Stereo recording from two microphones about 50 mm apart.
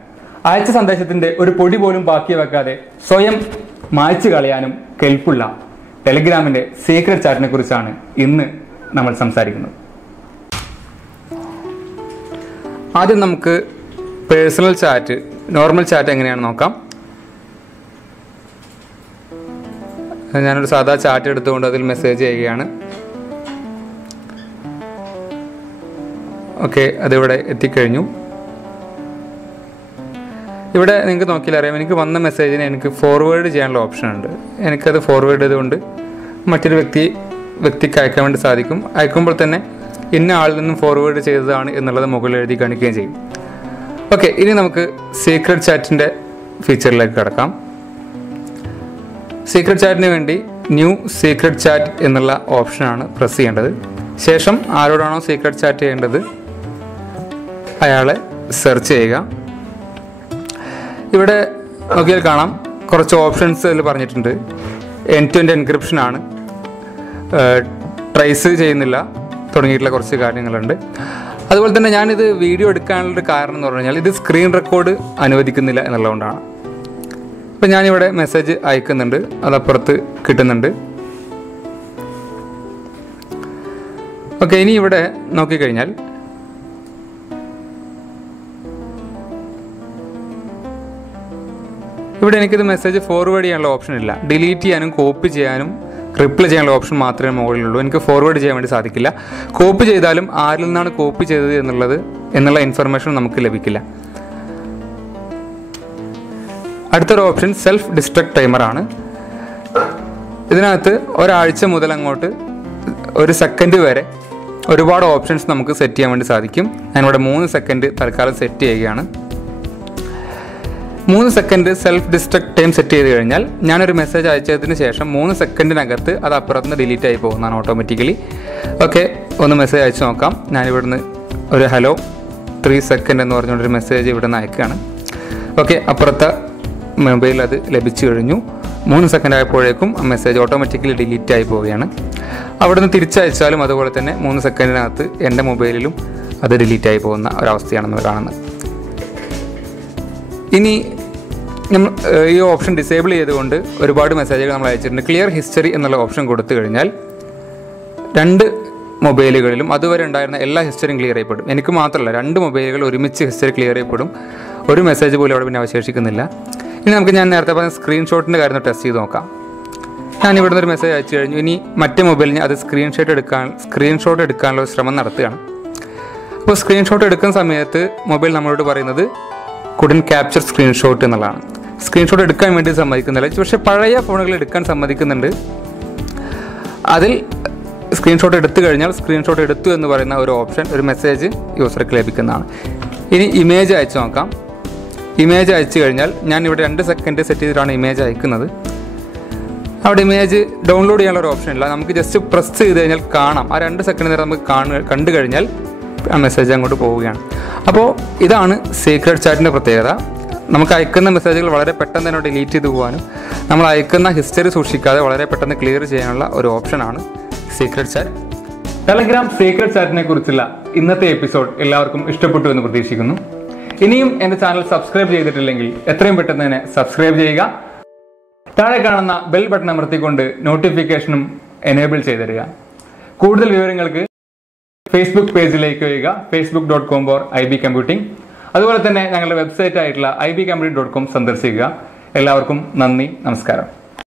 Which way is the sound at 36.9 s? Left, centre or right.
Centre.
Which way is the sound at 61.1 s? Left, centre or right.
Centre.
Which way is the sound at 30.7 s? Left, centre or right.
Centre.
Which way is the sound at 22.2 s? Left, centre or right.
Centre.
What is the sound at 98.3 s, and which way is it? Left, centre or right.
Speech, centre.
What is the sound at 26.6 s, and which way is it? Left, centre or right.
Speech, centre.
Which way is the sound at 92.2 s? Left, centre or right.
Centre.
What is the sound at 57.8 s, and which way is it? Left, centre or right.
Speech, centre.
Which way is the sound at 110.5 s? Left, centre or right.
Centre.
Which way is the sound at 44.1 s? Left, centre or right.
Centre.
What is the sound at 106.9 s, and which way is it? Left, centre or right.
Music, centre.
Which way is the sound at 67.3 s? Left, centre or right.
Centre.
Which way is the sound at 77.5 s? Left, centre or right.
Centre.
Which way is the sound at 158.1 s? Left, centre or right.
Centre.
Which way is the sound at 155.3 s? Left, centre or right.
Centre.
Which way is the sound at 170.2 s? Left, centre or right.
Centre.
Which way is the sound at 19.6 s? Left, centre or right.
Centre.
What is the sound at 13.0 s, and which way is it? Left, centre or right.
Speech, centre.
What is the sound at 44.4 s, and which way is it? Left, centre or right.
Speech, centre.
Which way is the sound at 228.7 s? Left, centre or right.
Left.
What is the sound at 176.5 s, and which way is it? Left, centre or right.
A man's voice, centre.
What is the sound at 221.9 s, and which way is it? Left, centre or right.
A man's voice, left.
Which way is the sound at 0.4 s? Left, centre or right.
Left.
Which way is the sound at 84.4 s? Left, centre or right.
Centre.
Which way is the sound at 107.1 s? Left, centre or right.
Centre.